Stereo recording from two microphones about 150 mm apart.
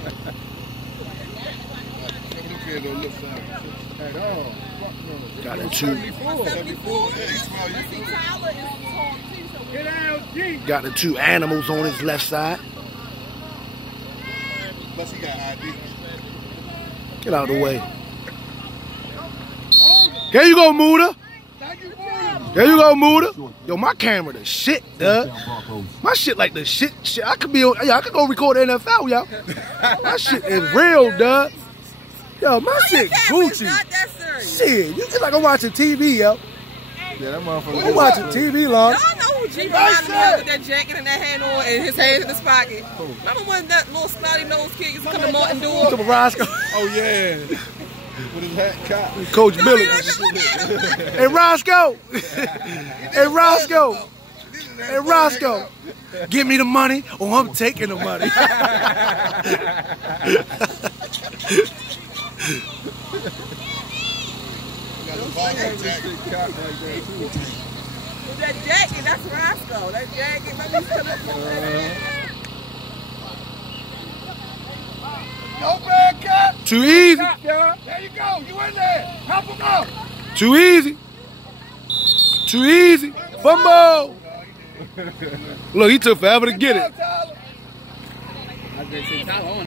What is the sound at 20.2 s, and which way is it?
Speech, 5° right (ahead or behind).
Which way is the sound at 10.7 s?
5° right (ahead or behind).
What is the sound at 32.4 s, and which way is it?
Speech, 15° left (ahead or behind).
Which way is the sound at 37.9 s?
25° left (ahead or behind).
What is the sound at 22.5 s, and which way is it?
Speech, 5° right (ahead or behind).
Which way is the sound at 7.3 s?
90° right.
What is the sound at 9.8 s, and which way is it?
Speech, 80° left.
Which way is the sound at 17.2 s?
5° right (ahead or behind).